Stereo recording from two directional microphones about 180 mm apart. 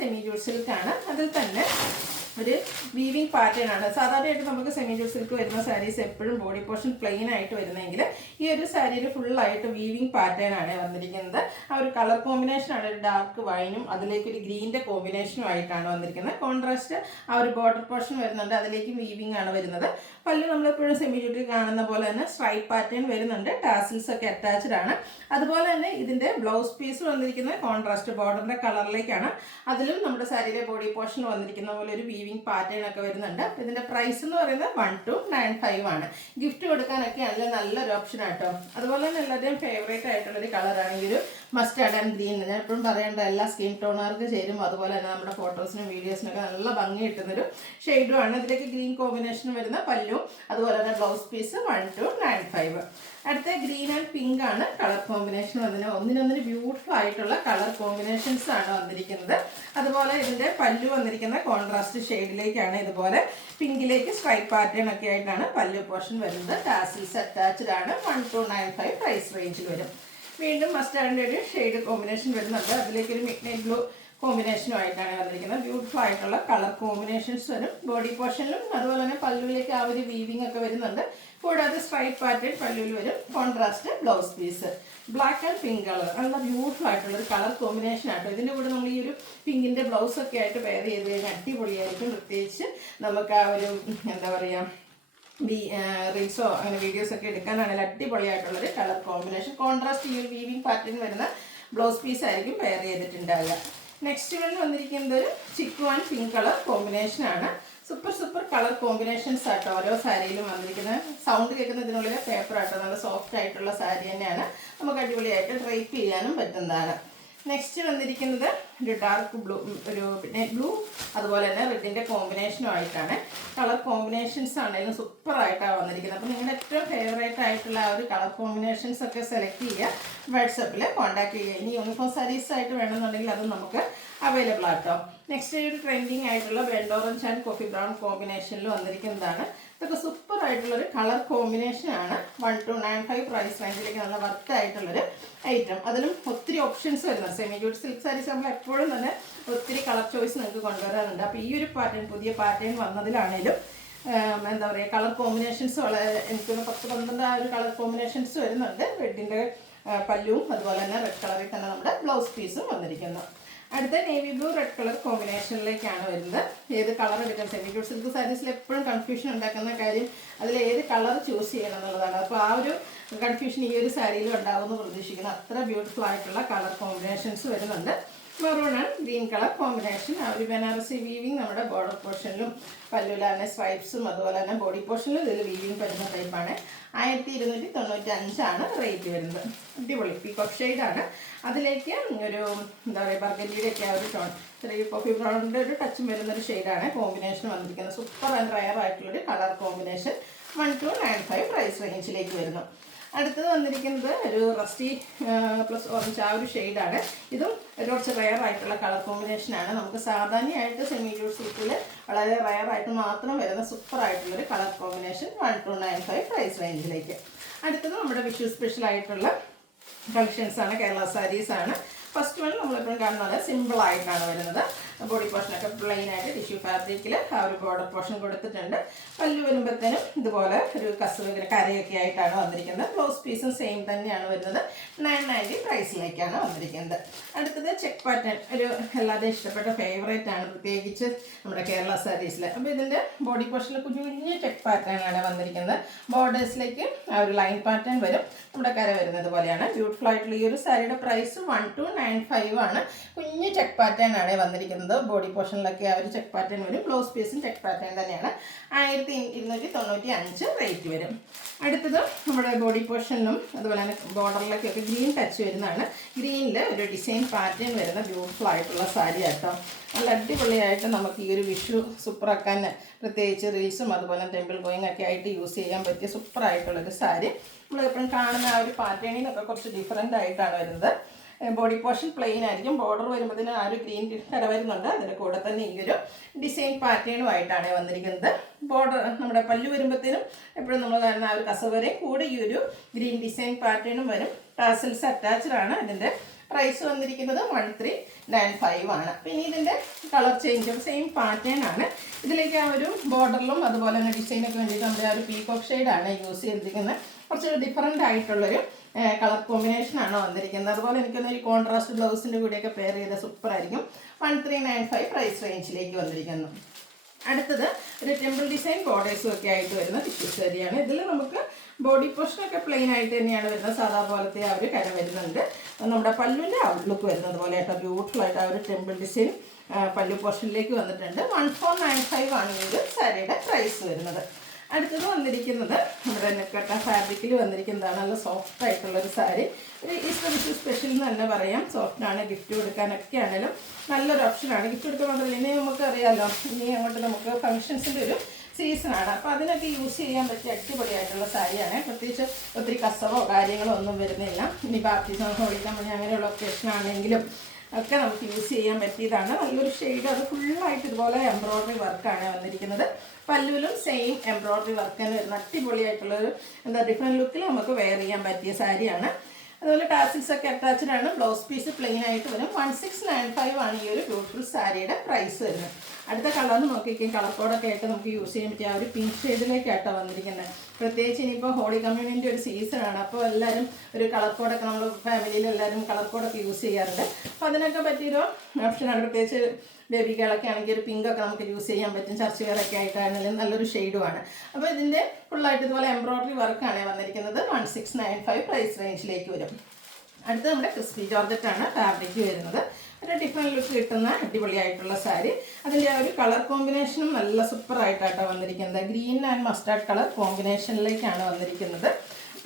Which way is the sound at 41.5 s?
15° right (ahead or behind).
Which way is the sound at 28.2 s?
10° right (ahead or behind).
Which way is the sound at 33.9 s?
15° right (ahead or behind).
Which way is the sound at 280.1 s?
15° right (ahead or behind).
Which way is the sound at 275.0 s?
15° right (ahead or behind).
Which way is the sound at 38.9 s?
15° right (ahead or behind).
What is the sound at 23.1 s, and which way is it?
A woman's voice, 10° right (ahead or behind).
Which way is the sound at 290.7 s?
15° right (ahead or behind).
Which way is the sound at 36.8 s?
10° right (ahead or behind).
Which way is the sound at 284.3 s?
10° right (ahead or behind).